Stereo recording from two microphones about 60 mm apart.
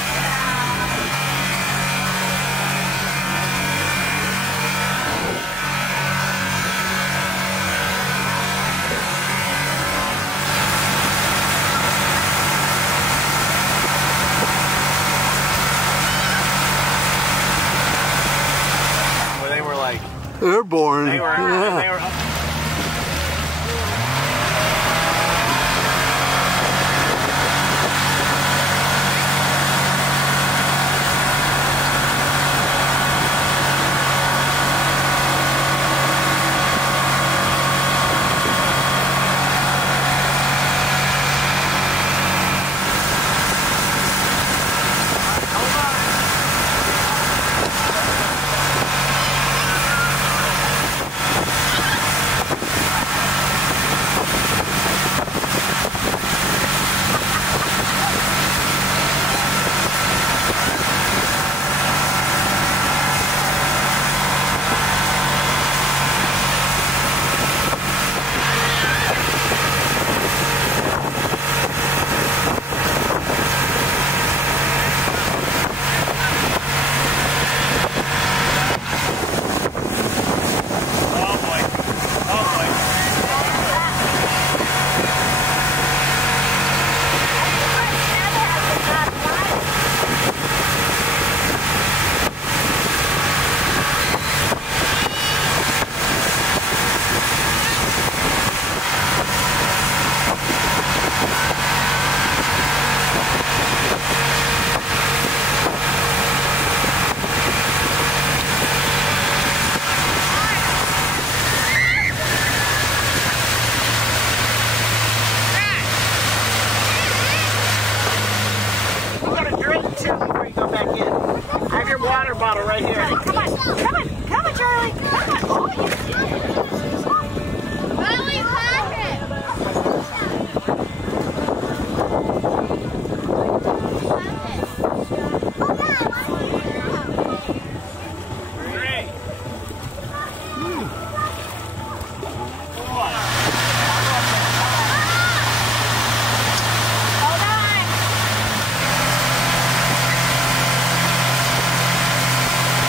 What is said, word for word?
Airborne. They were, yeah. They were up. Water bottle right here. Come on, come on, come on, Charlie. Come on. Oh, Really pack it. Three. Four.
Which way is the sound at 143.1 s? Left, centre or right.
Centre.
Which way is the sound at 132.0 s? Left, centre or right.
Right.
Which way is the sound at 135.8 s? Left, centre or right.
Left.